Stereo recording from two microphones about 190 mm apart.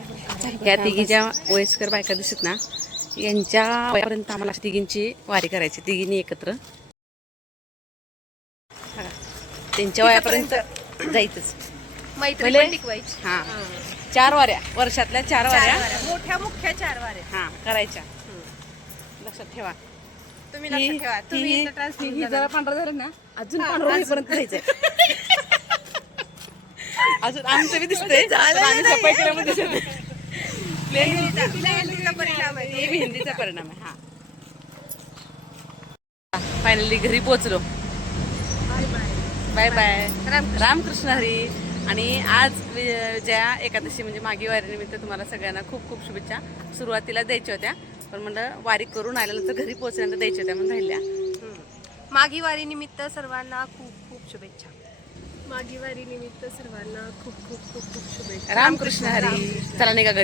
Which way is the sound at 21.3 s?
15° left (ahead or behind).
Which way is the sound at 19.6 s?
Centre (ahead or behind).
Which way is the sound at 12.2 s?
Centre (ahead or behind).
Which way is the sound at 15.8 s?
10° right (ahead or behind).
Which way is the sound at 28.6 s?
10° right (ahead or behind).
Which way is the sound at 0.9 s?
10° right (ahead or behind).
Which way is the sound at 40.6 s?
10° right (ahead or behind).